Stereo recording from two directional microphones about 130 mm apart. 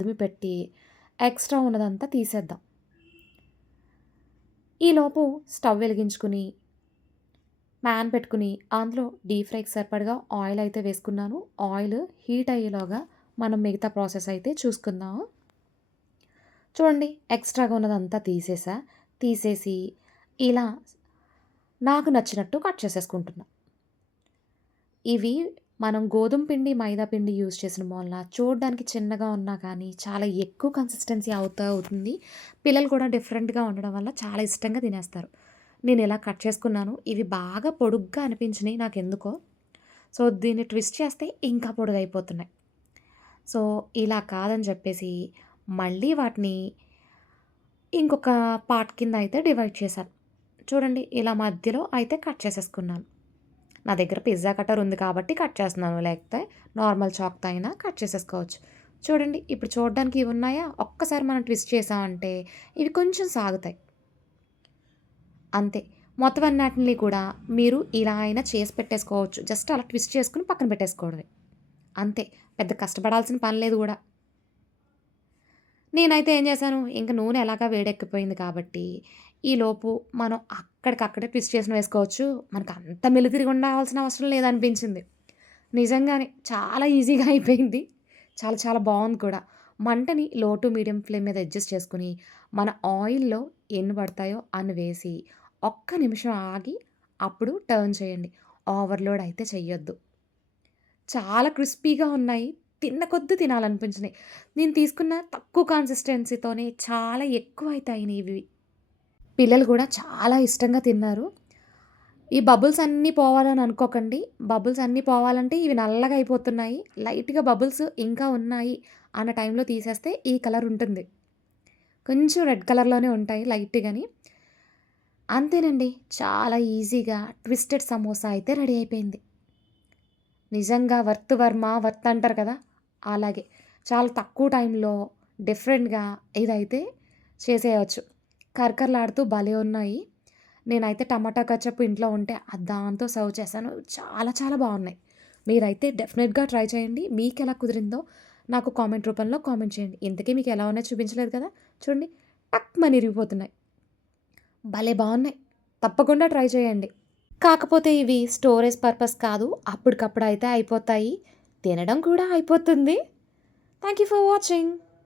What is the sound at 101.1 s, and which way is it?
A woman's voice, 25° left (ahead or behind).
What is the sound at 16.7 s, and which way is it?
A woman's voice, centre (ahead or behind).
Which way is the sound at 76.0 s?
20° left (ahead or behind).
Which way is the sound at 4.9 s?
5° left (ahead or behind).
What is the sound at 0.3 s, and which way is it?
A woman's voice, centre (ahead or behind).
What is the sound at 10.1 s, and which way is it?
A woman's voice, 5° left (ahead or behind).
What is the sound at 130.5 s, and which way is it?
A woman's voice, 25° left (ahead or behind).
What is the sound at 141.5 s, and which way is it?
A woman's voice, 25° left (ahead or behind).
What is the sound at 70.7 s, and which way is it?
A woman's voice, 25° left (ahead or behind).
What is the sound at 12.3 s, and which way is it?
Speech, 35° right (ahead or behind).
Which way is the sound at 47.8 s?
20° left (ahead or behind).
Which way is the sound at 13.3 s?
Centre (ahead or behind).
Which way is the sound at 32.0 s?
30° left (ahead or behind).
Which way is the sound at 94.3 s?
20° left (ahead or behind).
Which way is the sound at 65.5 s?
25° left (ahead or behind).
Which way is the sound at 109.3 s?
30° left (ahead or behind).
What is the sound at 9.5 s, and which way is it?
Speech, 35° right (ahead or behind).